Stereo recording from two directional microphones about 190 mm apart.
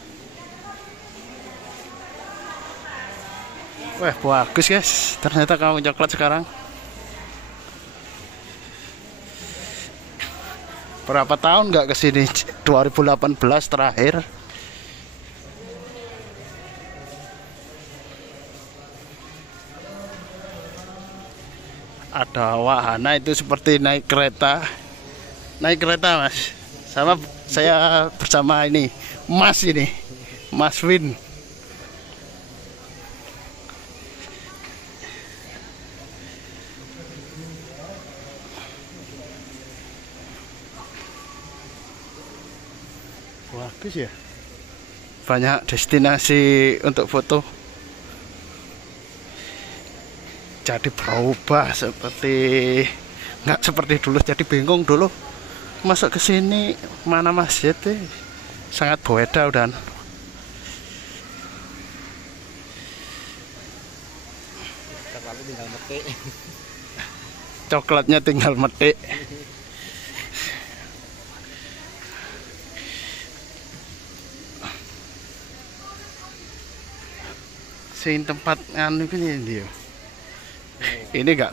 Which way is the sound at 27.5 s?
15° right (ahead or behind).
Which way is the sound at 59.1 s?
30° right (ahead or behind).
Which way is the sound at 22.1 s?
15° right (ahead or behind).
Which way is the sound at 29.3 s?
10° right (ahead or behind).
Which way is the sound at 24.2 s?
5° right (ahead or behind).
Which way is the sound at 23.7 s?
25° right (ahead or behind).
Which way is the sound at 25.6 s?
15° left (ahead or behind).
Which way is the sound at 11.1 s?
5° right (ahead or behind).